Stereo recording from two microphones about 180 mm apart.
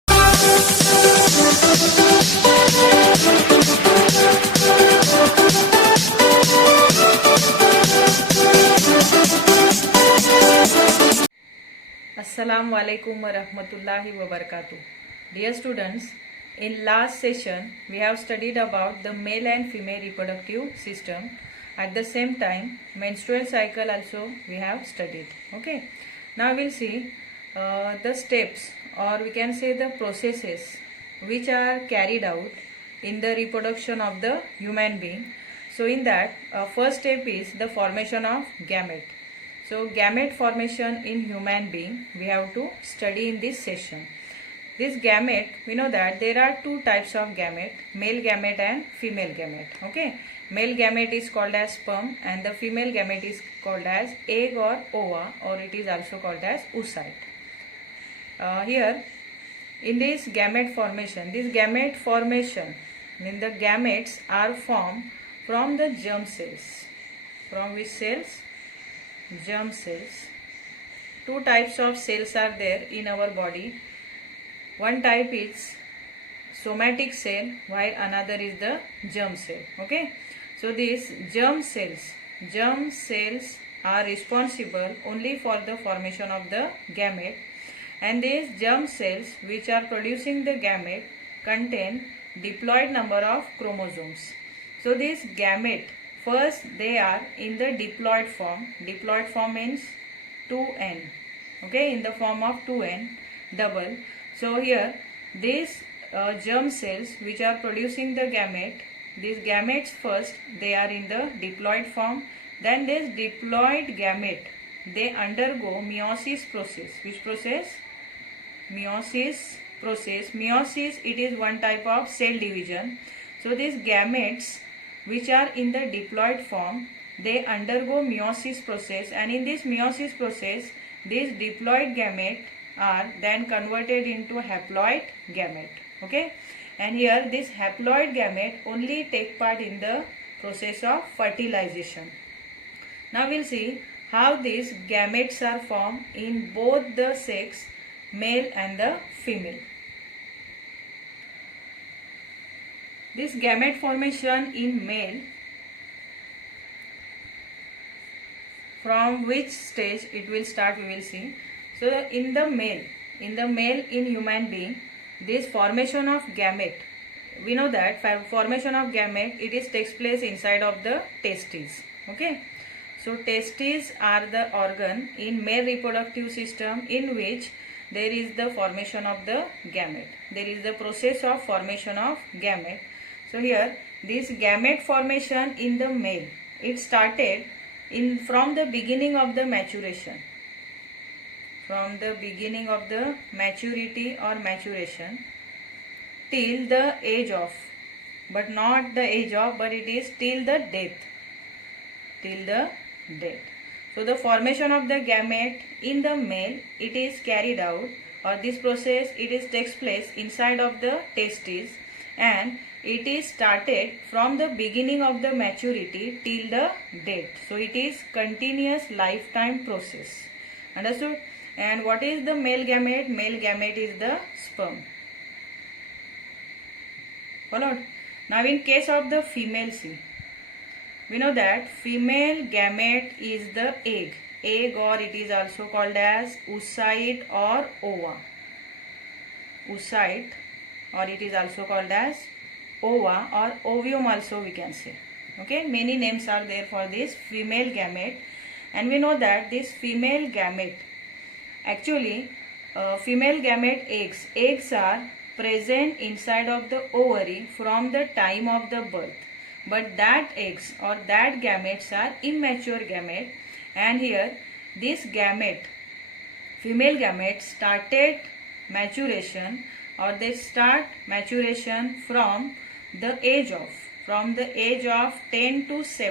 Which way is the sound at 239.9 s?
55° right (ahead or behind).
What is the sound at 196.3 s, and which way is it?
Speech, 55° right (ahead or behind).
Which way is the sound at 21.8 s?
60° right (ahead or behind).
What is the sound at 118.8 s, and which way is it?
Speech, 55° right (ahead or behind).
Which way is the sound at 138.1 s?
45° right (ahead or behind).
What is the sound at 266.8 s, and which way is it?
A woman's voice, 50° right (ahead or behind).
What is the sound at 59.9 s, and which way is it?
Speech, 65° right (ahead or behind).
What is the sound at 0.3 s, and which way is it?
Music, centre (ahead or behind).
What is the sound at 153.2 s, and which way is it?
A woman's voice, 55° right (ahead or behind).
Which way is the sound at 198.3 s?
50° right (ahead or behind).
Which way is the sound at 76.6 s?
55° right (ahead or behind).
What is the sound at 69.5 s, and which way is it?
A woman's voice, 60° right (ahead or behind).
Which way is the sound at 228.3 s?
50° right (ahead or behind).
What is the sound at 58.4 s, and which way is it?
Speech, 60° right (ahead or behind).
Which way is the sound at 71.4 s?
60° right (ahead or behind).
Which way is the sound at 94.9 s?
50° right (ahead or behind).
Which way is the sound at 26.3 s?
65° right (ahead or behind).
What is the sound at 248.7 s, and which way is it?
A woman's voice, 50° right (ahead or behind).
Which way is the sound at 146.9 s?
50° right (ahead or behind).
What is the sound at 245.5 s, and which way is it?
A woman's voice, 55° right (ahead or behind).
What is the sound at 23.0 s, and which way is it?
A woman's voice, 60° right (ahead or behind).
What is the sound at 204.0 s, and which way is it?
Speech, 55° right (ahead or behind).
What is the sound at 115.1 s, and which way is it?
Speech, 50° right (ahead or behind).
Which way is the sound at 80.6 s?
55° right (ahead or behind).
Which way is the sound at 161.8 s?
55° right (ahead or behind).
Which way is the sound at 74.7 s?
55° right (ahead or behind).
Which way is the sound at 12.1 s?
65° right (ahead or behind).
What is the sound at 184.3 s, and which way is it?
Speech, 50° right (ahead or behind).